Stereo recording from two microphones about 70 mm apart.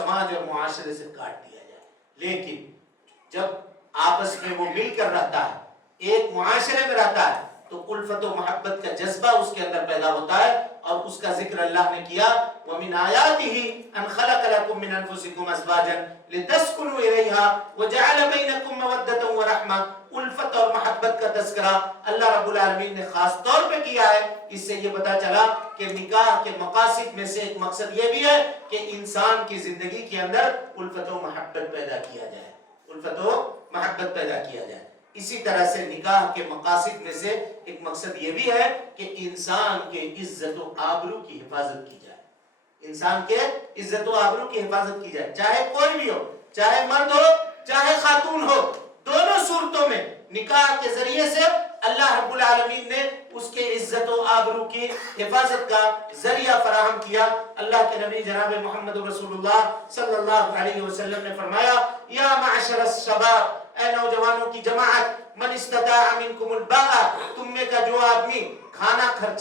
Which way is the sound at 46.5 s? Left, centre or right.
Right.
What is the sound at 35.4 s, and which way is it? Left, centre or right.
Speech, right.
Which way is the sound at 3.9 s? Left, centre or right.
Right.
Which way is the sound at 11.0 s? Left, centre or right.
Right.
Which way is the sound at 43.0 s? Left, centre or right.
Right.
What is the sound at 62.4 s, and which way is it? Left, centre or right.
Speech, right.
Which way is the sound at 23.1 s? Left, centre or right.
Right.